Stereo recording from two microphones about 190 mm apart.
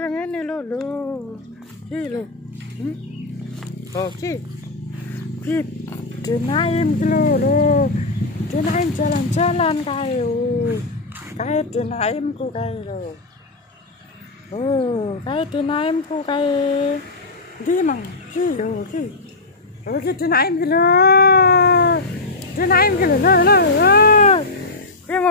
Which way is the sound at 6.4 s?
30° left (ahead or behind).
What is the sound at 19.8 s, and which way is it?
Speech, 55° left (ahead or behind).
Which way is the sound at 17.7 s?
40° left (ahead or behind).